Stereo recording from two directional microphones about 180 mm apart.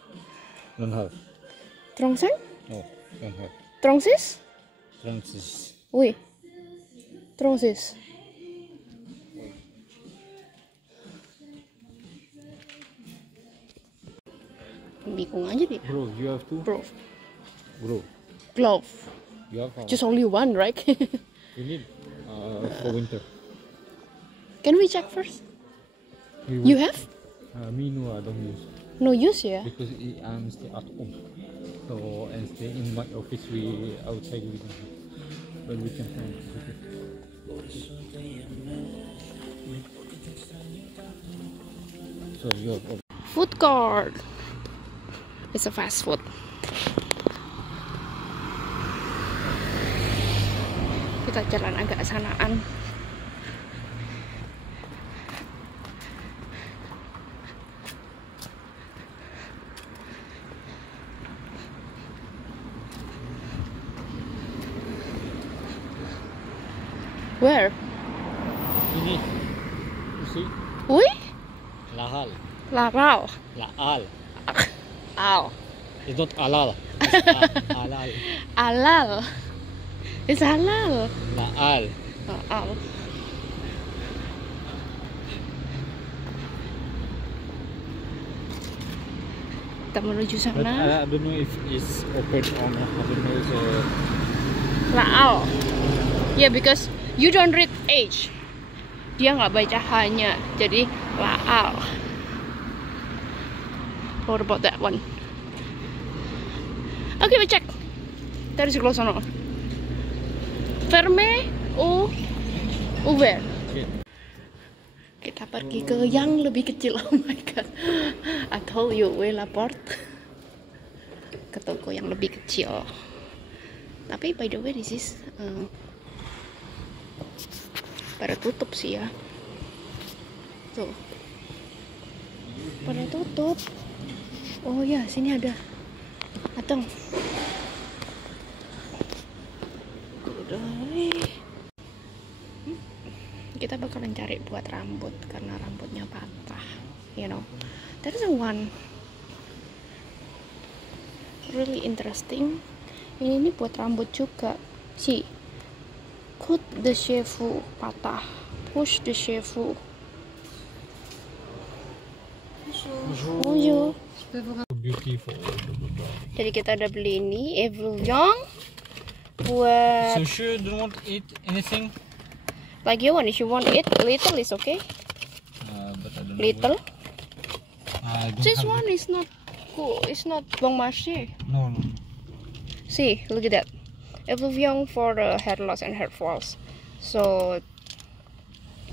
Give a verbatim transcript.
Non have. trente-cinq? Non, non have. trente-six? trente-six. Oui. trente-six. Bingung aja dia. Bro, you have two? Bro. Bro. Glove. You have just only one, right? You need uh, for winter. Can we check first? We you have? Uh, me no, I don't use. No use, yeah? Because I'm still at home. So, and stay in my office, we outside we don't have. But we can find it. So you have food court. It's a fast food. Kita jalan agak sanaan. Where? Ini. You see? Oui? Lahal. Laral. Laal. Al. It's not alal. It's halal. Alal. It's halal. Laal. Laal. Kita menuju sana. But I don't know if it's open or not. I don't know. So... Laal. Yeah, because you don't read H. Dia nggak baca H-nya. Jadi laal. What about that one? Okay, we check. Dari sebelah sana. Ferme ou ouvert. Kita pergi ke yang lebih kecil. Oh my god. I told you, we la porte. Ke toko yang lebih kecil. Tapi by the way, this is uh, pada tutup sih ya. Tuh. Pada tutup. Oh ya, sini ada. Atong. Kita bakalan cari buat rambut karena rambutnya patah. You know, there is a one really interesting. Ini, ini buat rambut juga. See, cut the cheveux patah, push the cheveux. Bonjour. Beautiful. Jadi kita udah beli ini Evolution buat. So sure you don't want to eat anything? Like you want, if you want to eat little is okay. Uh, but I don't little. I don't this one it. Is not cool. It's not Bon Marché. No, no. See, look at that. Evolution for the hair loss and hair falls. So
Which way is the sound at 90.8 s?
65° left (ahead or behind).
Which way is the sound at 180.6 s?
35° left (ahead or behind).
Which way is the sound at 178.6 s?
50° right (ahead or behind).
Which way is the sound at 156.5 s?
15° left (ahead or behind).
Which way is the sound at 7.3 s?
15° left (ahead or behind).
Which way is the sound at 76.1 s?
45° left (ahead or behind).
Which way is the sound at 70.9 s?
15° left (ahead or behind).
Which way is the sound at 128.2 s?
Centre (ahead or behind).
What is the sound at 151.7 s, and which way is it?
Speech, centre (ahead or behind).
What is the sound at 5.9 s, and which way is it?
Speech, 15° left (ahead or behind).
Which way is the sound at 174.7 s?
15° left (ahead or behind).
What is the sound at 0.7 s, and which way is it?
Speech, 35° right (ahead or behind).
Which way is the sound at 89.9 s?
10° left (ahead or behind).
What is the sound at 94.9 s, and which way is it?
Speech, 10° left (ahead or behind).